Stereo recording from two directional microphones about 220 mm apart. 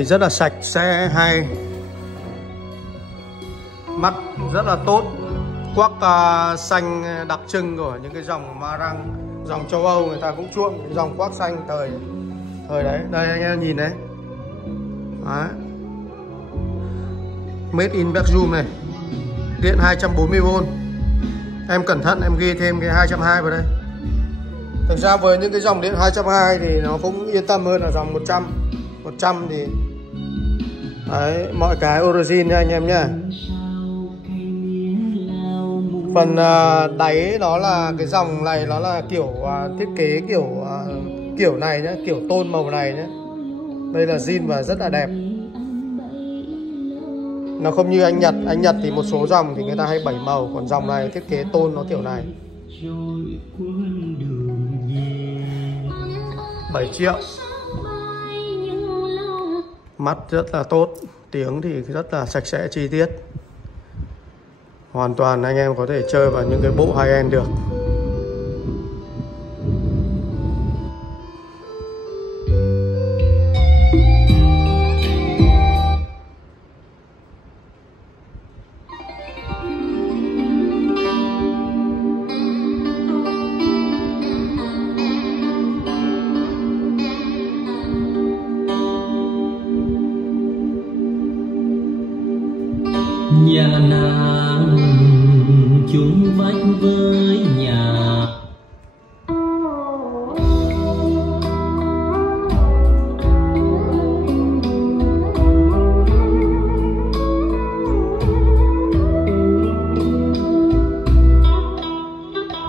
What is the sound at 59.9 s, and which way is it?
A man's voice, centre (ahead or behind).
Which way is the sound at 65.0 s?
Centre (ahead or behind).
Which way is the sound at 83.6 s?
45° right (ahead or behind).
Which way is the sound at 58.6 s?
Centre (ahead or behind).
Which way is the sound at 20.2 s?
20° right (ahead or behind).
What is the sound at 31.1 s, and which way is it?
A man's voice, 10° right (ahead or behind).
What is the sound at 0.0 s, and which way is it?
Speech, 5° right (ahead or behind).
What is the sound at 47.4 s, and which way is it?
A man's voice, 5° right (ahead or behind).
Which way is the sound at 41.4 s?
10° right (ahead or behind).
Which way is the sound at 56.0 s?
Centre (ahead or behind).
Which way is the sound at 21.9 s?
20° right (ahead or behind).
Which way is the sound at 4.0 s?
5° right (ahead or behind).